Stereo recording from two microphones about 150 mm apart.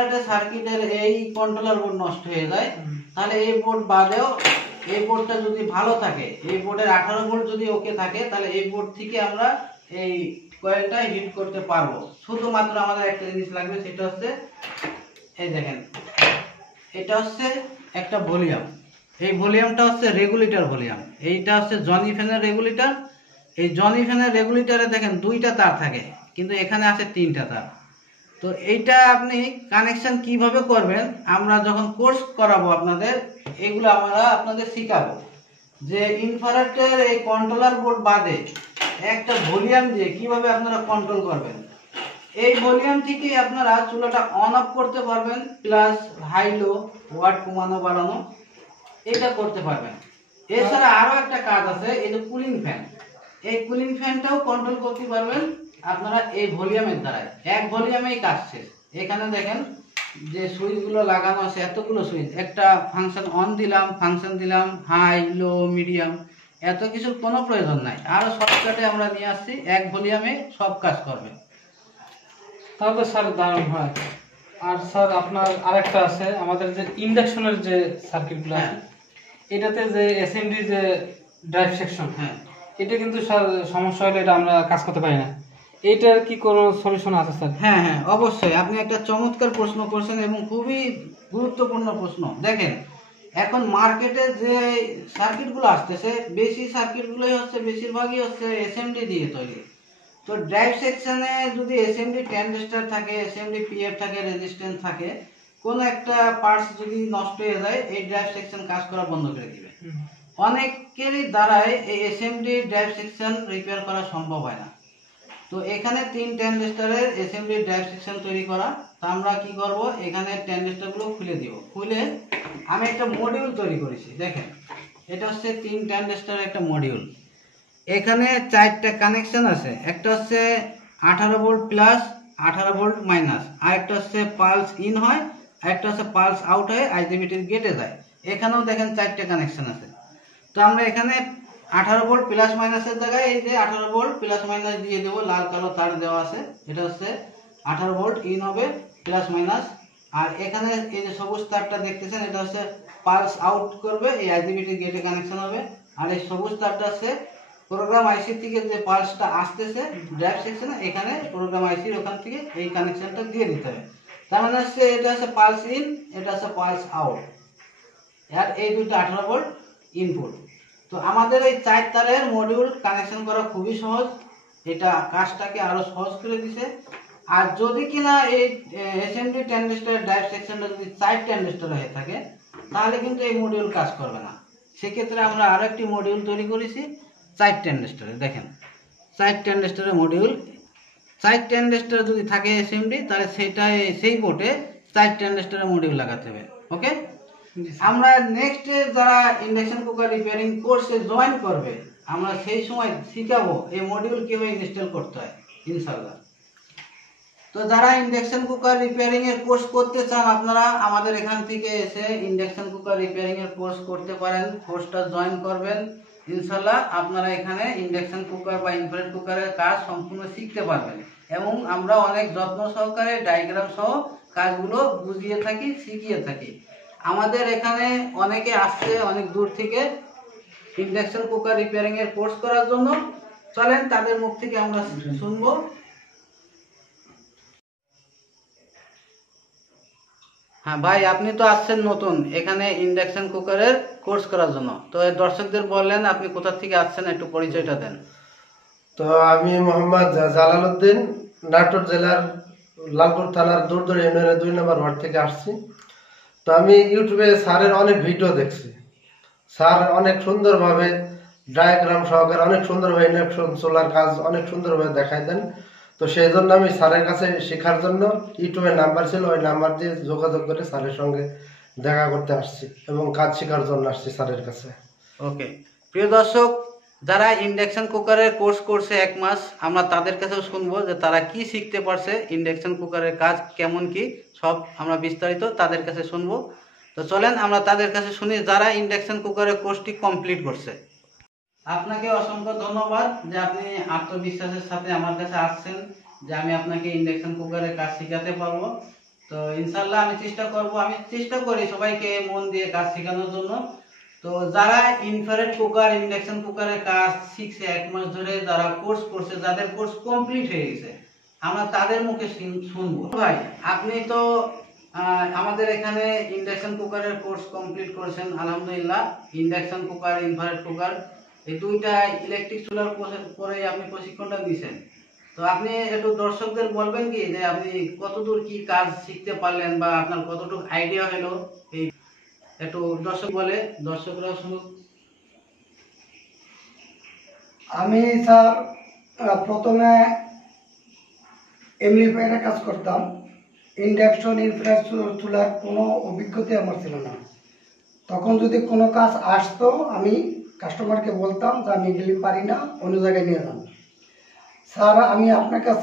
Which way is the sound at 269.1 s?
Centre (ahead or behind).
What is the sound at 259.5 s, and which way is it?
A man's voice, 5° left (ahead or behind).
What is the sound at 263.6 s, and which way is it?
A man's voice, 5° left (ahead or behind).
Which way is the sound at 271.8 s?
5° left (ahead or behind).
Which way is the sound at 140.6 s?
55° left (ahead or behind).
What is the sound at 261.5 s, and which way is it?
A man's voice, 5° left (ahead or behind).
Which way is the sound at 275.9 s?
Centre (ahead or behind).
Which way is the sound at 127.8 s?
90° left.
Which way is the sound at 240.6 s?
10° right (ahead or behind).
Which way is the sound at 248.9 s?
5° left (ahead or behind).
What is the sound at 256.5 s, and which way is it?
A man's voice, 5° left (ahead or behind).